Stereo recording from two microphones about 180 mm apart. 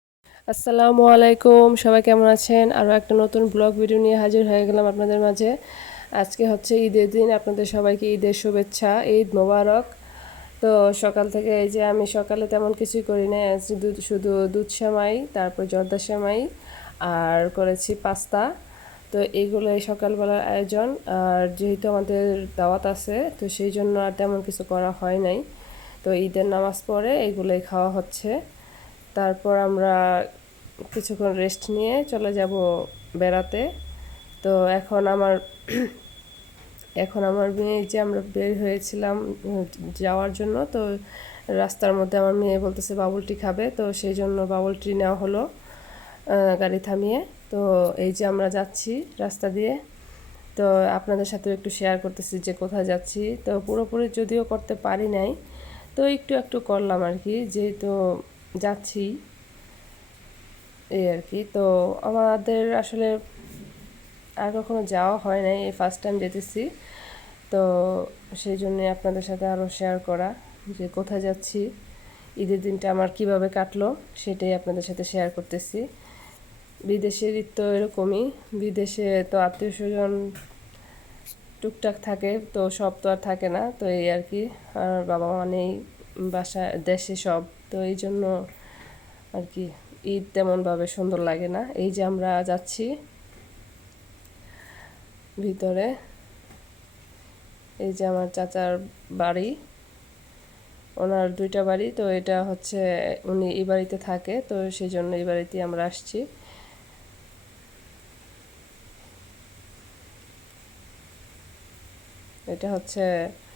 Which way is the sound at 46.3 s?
15° left (ahead or behind).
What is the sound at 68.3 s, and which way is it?
Speech, 10° left (ahead or behind).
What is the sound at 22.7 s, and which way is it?
Speech, 25° left (ahead or behind).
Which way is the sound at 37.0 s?
15° left (ahead or behind).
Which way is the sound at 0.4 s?
55° left (ahead or behind).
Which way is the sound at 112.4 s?
5° left (ahead or behind).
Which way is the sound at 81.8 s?
10° left (ahead or behind).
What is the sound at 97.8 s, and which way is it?
Speech, 5° left (ahead or behind).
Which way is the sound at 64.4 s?
5° left (ahead or behind).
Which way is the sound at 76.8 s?
10° left (ahead or behind).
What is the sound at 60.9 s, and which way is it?
Speech, 15° left (ahead or behind).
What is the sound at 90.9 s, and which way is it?
Speech, 5° left (ahead or behind).